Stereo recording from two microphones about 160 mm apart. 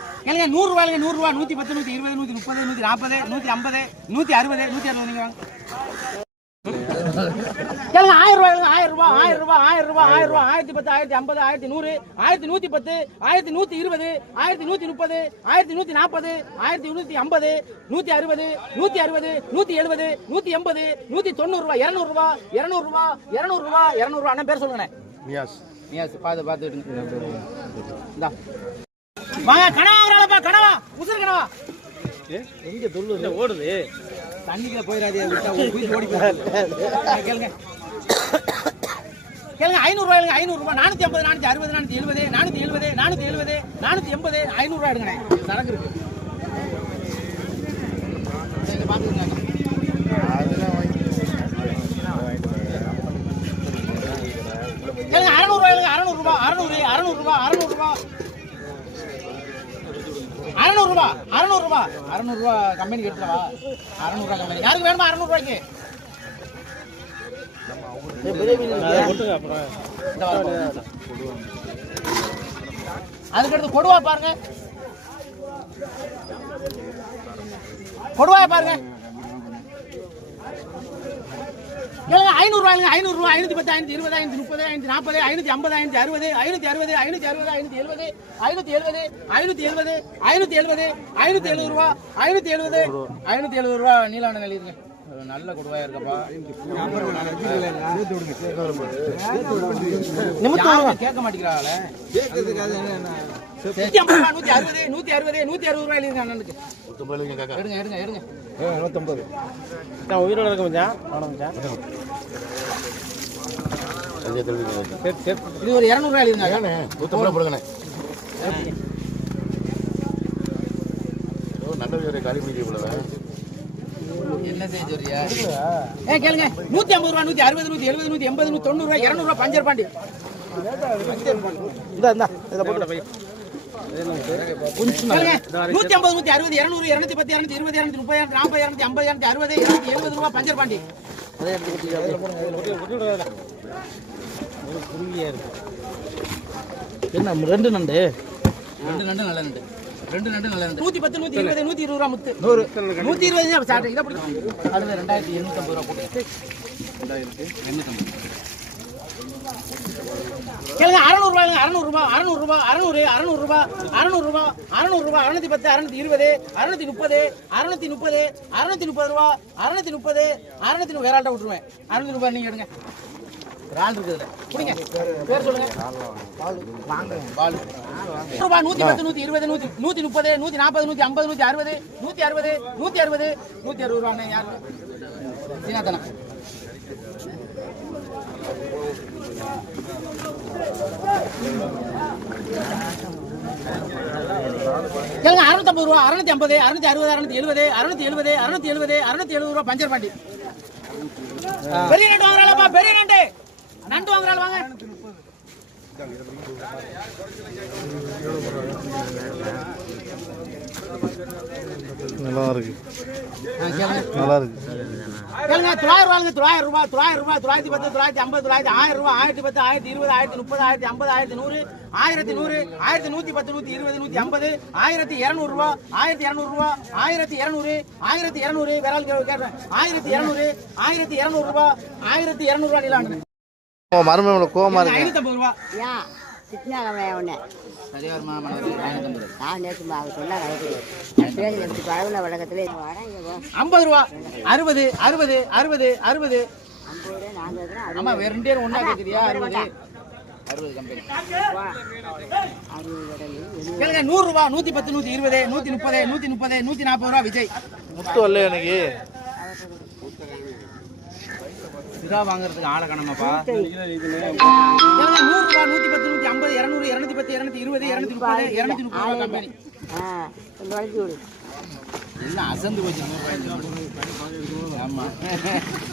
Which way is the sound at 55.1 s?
40° left (ahead or behind).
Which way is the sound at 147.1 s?
5° left (ahead or behind).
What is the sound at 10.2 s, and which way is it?
Speech, 60° left (ahead or behind).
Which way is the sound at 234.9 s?
50° left (ahead or behind).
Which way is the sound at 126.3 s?
35° left (ahead or behind).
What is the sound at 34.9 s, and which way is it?
A man's voice, 45° left (ahead or behind).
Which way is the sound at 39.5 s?
45° left (ahead or behind).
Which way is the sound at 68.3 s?
15° left (ahead or behind).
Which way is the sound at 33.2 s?
5° left (ahead or behind).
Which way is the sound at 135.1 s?
45° left (ahead or behind).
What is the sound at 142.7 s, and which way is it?
Speech, 25° left (ahead or behind).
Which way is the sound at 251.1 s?
20° right (ahead or behind).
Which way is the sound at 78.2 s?
40° left (ahead or behind).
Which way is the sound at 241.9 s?
5° right (ahead or behind).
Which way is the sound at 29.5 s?
45° left (ahead or behind).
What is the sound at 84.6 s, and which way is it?
A man's voice, 30° left (ahead or behind).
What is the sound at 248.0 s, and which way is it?
Speech, 55° left (ahead or behind).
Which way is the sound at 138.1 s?
50° left (ahead or behind).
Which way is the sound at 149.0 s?
30° left (ahead or behind).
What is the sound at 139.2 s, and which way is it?
Speech, 35° left (ahead or behind).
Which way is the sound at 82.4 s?
35° left (ahead or behind).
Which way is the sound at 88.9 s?
30° left (ahead or behind).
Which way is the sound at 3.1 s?
50° left (ahead or behind).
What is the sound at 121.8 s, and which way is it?
Speech, 15° left (ahead or behind).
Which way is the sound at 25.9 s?
25° left (ahead or behind).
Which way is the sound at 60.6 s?
35° left (ahead or behind).